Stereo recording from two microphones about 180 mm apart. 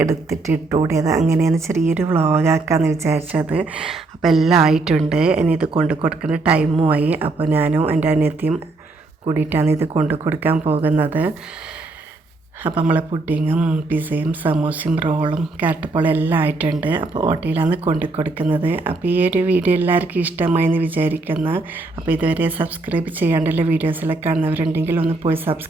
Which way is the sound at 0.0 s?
15° right (ahead or behind).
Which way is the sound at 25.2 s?
30° right (ahead or behind).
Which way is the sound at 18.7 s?
10° right (ahead or behind).